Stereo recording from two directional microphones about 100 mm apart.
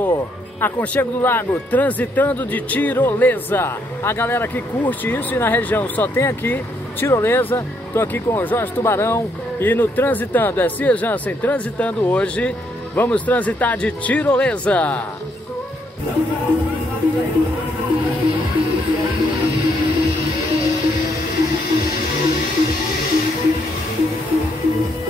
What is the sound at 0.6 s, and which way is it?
Speech, 20° left (ahead or behind).